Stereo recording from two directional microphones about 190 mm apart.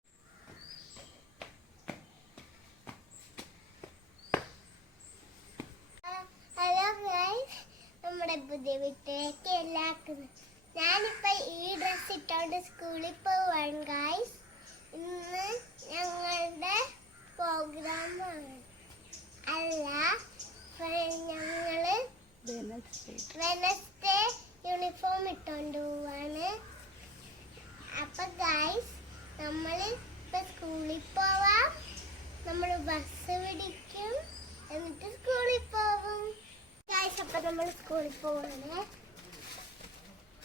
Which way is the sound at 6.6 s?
20° right (ahead or behind).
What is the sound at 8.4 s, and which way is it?
Child singing, 15° right (ahead or behind).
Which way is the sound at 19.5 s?
15° right (ahead or behind).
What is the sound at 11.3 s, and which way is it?
Child singing, 15° right (ahead or behind).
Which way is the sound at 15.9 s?
15° right (ahead or behind).